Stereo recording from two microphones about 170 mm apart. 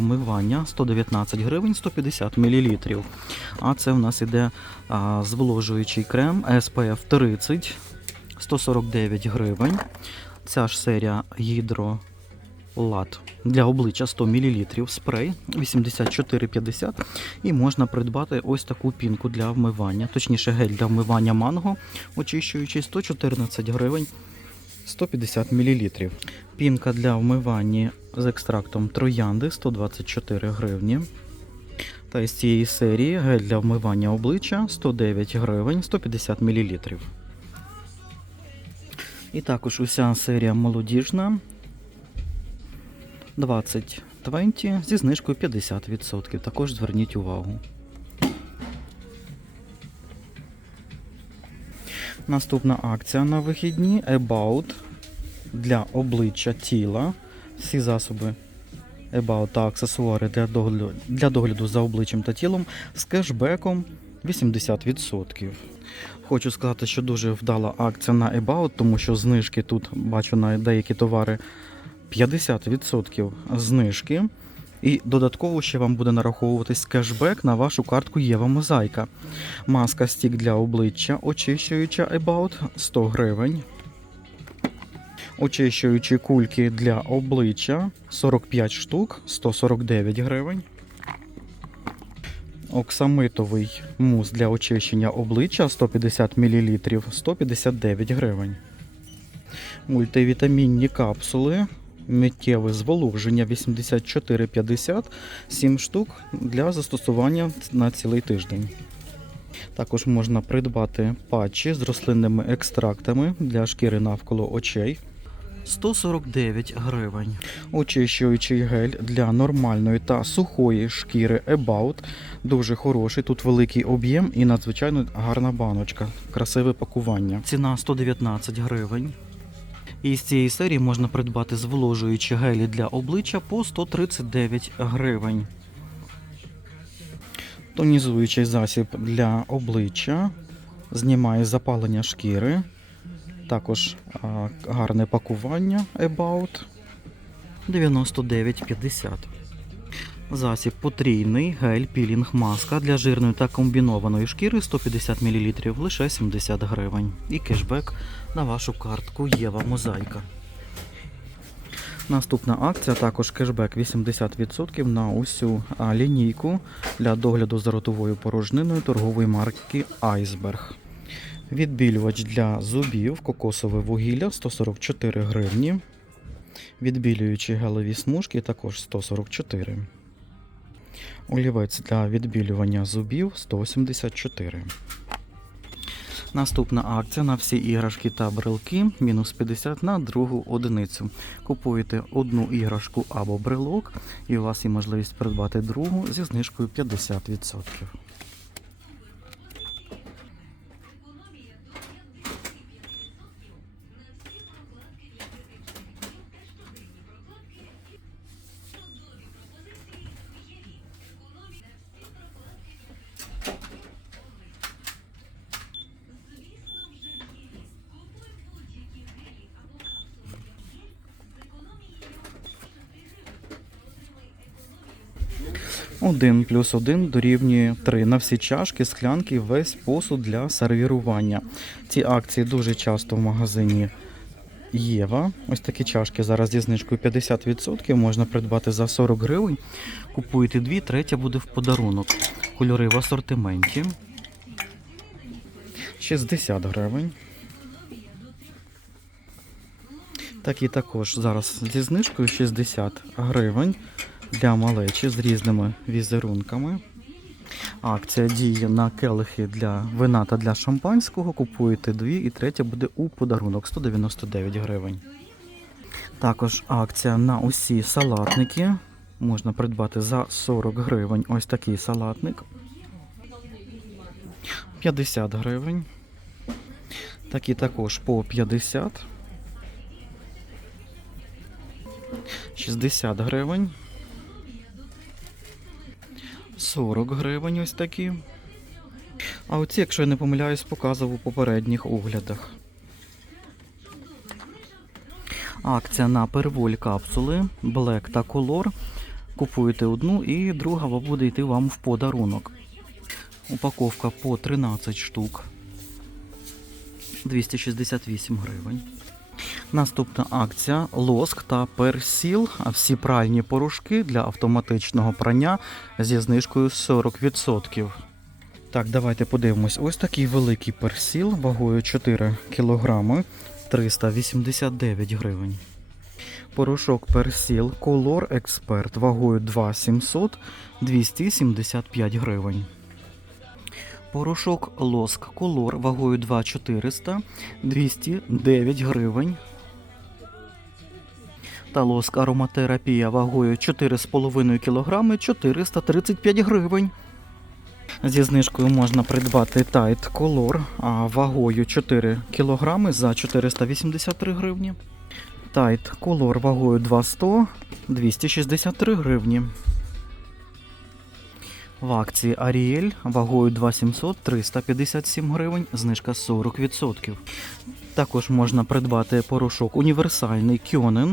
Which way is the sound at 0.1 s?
5° right (ahead or behind).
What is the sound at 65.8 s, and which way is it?
Speech, 5° right (ahead or behind).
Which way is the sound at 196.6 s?
25° right (ahead or behind).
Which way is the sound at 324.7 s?
Centre (ahead or behind).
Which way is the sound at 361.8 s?
5° right (ahead or behind).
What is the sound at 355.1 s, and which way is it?
Speech, 10° right (ahead or behind).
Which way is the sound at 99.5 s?
Centre (ahead or behind).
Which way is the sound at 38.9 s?
5° right (ahead or behind).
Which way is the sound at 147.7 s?
5° right (ahead or behind).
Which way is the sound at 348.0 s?
5° right (ahead or behind).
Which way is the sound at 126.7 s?
10° left (ahead or behind).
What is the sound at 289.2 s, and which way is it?
Speech, centre (ahead or behind).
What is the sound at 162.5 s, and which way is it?
Speech, 10° right (ahead or behind).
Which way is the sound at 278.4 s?
10° right (ahead or behind).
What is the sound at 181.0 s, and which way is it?
Speech, centre (ahead or behind).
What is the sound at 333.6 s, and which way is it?
Speech, 10° right (ahead or behind).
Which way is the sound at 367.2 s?
Centre (ahead or behind).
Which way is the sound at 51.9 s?
5° right (ahead or behind).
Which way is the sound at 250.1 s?
5° right (ahead or behind).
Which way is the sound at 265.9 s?
15° right (ahead or behind).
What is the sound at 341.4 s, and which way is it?
Speech, 10° right (ahead or behind).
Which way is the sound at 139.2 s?
Centre (ahead or behind).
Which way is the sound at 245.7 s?
5° right (ahead or behind).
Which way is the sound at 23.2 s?
Centre (ahead or behind).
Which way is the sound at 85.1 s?
Centre (ahead or behind).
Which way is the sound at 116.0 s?
5° right (ahead or behind).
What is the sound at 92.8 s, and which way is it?
Speech, 5° right (ahead or behind).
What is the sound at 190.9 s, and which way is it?
Speech, 10° right (ahead or behind).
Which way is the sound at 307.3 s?
5° right (ahead or behind).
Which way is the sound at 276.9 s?
Centre (ahead or behind).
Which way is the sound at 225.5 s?
10° right (ahead or behind).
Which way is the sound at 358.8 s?
Centre (ahead or behind).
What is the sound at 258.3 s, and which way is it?
Speech, 25° right (ahead or behind).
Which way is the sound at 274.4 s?
5° right (ahead or behind).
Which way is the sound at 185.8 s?
Centre (ahead or behind).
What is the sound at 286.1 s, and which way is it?
Speech, 5° right (ahead or behind).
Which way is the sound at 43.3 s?
5° right (ahead or behind).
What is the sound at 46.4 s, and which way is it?
Speech, 5° right (ahead or behind).